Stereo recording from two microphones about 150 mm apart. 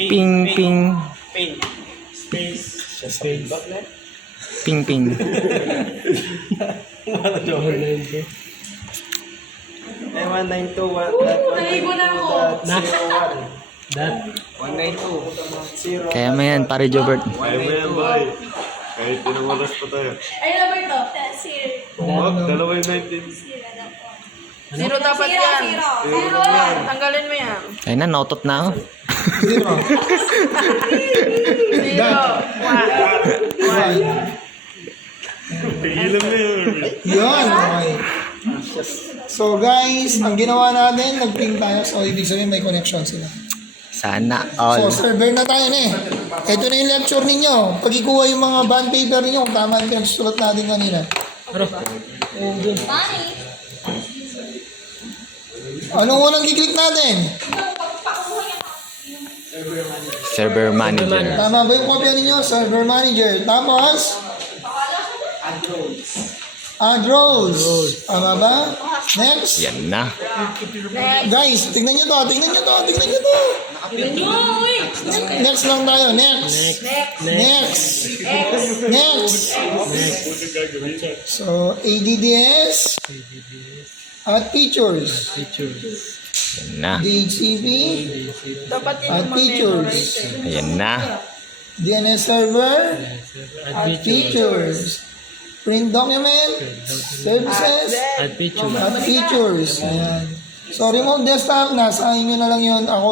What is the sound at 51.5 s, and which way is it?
Speech, 25° right (ahead or behind).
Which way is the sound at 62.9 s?
55° left (ahead or behind).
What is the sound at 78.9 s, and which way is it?
A man's voice, 60° left (ahead or behind).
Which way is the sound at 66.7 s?
60° left (ahead or behind).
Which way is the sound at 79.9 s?
20° right (ahead or behind).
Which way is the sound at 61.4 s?
60° left (ahead or behind).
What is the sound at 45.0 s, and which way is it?
A man's voice, 60° left (ahead or behind).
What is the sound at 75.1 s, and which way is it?
A man's voice, 60° left (ahead or behind).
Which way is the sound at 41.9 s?
90° left.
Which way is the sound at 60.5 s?
Centre (ahead or behind).